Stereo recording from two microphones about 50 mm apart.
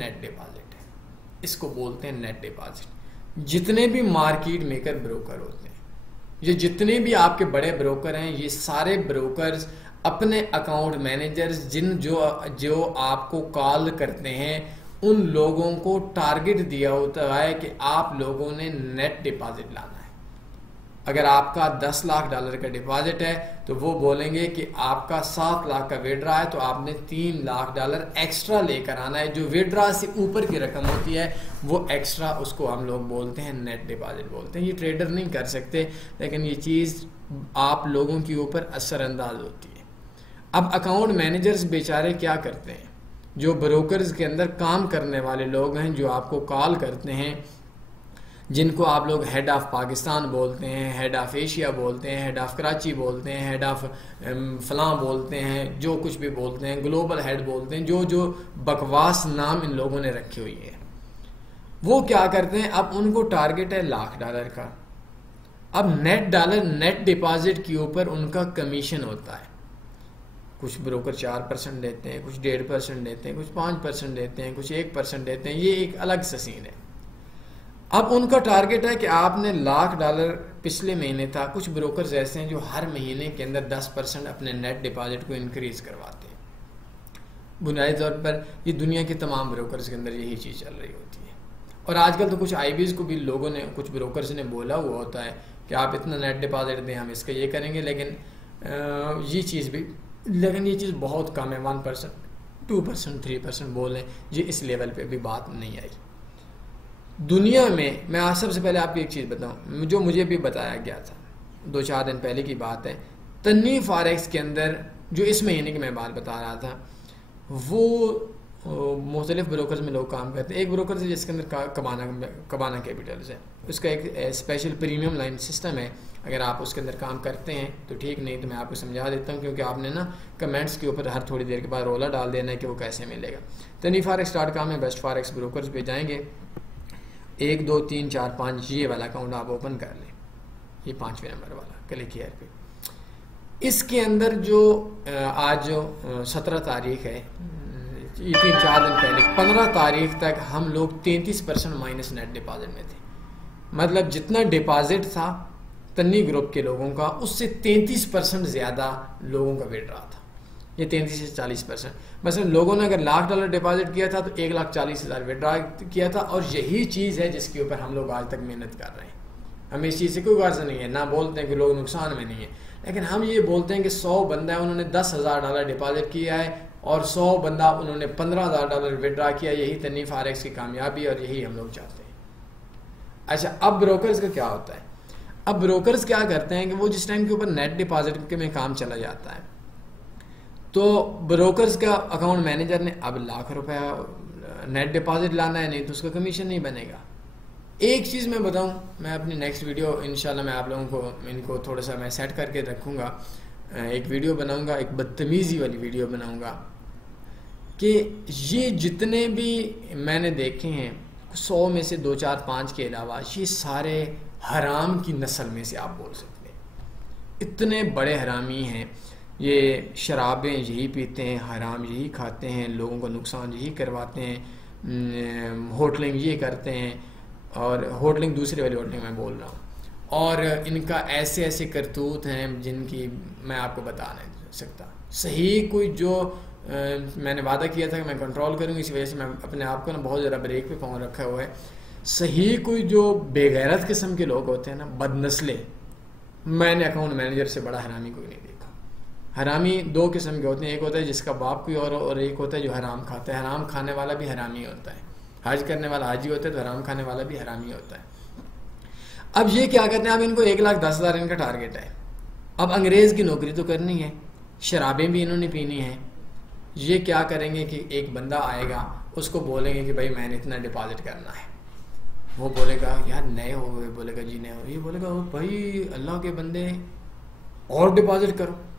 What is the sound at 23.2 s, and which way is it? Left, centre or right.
A man's voice, centre.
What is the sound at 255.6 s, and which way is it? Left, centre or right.
A man's voice, centre.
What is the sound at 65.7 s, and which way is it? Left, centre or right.
A man's voice, centre.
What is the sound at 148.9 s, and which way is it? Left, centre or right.
A man's voice, centre.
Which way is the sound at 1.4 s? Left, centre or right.
Centre.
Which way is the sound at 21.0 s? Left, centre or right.
Centre.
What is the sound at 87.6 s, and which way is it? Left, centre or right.
A man's voice, centre.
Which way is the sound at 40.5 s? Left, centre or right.
Centre.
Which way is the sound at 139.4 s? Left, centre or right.
Centre.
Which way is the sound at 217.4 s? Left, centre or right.
Centre.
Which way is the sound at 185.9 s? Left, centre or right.
Centre.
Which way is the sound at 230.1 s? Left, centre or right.
Centre.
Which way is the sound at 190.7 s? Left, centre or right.
Centre.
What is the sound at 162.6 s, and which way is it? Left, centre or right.
A man's voice, centre.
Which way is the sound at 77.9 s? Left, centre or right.
Centre.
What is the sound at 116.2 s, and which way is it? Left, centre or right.
A man's voice, centre.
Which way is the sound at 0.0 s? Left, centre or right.
Centre.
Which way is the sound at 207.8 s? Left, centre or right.
Centre.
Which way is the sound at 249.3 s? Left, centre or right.
Centre.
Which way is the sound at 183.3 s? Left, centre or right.
Centre.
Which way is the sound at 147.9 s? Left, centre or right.
Centre.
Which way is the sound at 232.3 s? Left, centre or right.
Centre.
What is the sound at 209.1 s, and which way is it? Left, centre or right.
A man's voice, centre.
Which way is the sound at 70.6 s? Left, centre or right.
Centre.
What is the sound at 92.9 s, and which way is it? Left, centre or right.
A man's voice, centre.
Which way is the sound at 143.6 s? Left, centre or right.
Centre.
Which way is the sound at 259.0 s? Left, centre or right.
Centre.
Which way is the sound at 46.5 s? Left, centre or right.
Centre.